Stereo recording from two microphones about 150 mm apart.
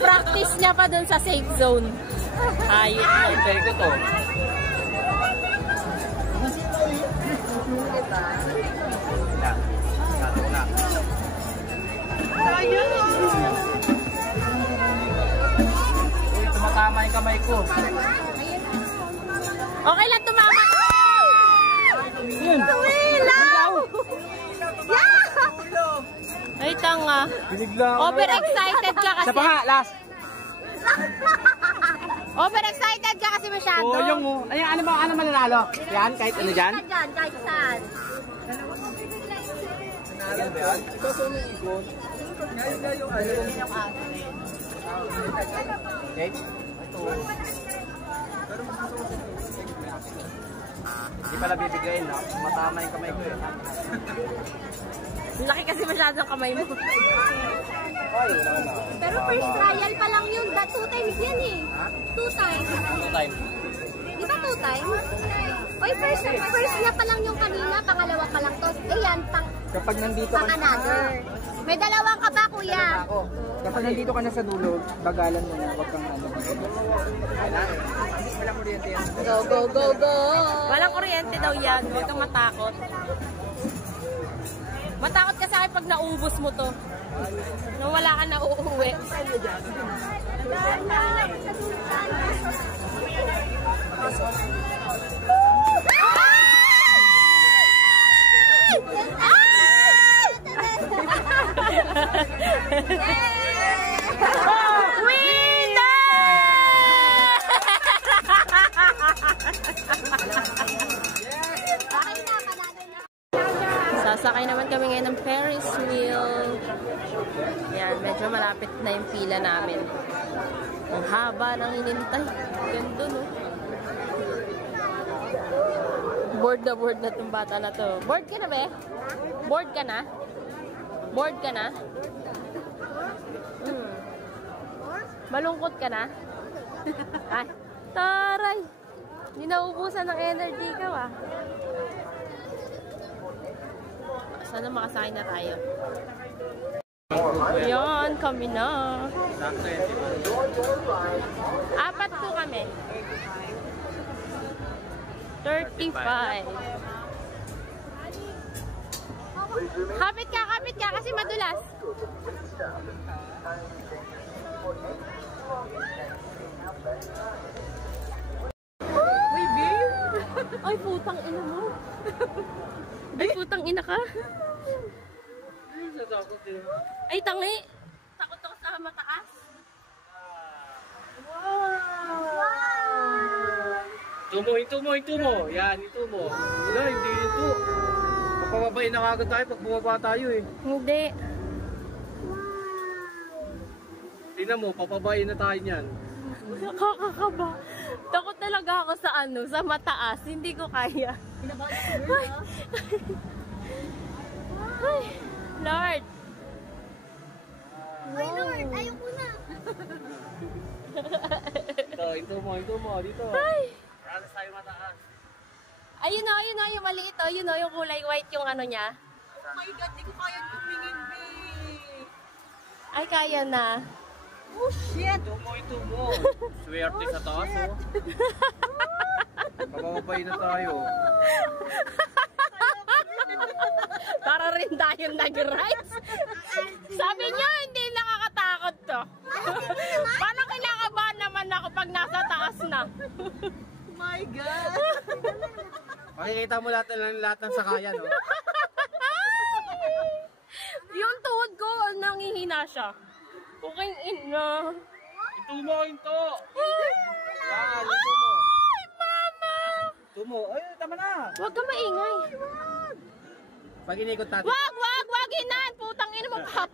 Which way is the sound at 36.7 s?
10° right (ahead or behind).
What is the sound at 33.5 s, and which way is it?
Speech, 15° left (ahead or behind).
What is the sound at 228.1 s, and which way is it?
Speech, 15° right (ahead or behind).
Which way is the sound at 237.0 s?
5° right (ahead or behind).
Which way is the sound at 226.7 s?
Centre (ahead or behind).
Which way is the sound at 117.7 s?
15° right (ahead or behind).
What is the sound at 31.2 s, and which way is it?
Honk, 15° right (ahead or behind).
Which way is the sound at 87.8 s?
25° right (ahead or behind).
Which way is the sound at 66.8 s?
25° right (ahead or behind).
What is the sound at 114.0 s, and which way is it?
A woman's voice, 40° right (ahead or behind).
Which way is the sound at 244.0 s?
Centre (ahead or behind).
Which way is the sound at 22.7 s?
20° right (ahead or behind).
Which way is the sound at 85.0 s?
25° right (ahead or behind).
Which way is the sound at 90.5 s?
30° right (ahead or behind).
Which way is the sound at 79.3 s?
25° right (ahead or behind).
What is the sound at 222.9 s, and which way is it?
A woman's voice, 25° right (ahead or behind).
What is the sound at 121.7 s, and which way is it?
A woman's voice, 30° right (ahead or behind).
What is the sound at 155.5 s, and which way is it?
Speech, 5° right (ahead or behind).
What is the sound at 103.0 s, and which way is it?
Speech, 20° right (ahead or behind).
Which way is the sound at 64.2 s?
25° right (ahead or behind).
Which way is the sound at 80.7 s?
15° right (ahead or behind).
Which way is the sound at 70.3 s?
25° right (ahead or behind).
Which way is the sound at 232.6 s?
35° right (ahead or behind).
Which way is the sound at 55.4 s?
15° right (ahead or behind).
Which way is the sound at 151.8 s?
5° left (ahead or behind).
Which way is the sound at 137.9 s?
5° right (ahead or behind).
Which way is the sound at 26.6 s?
Centre (ahead or behind).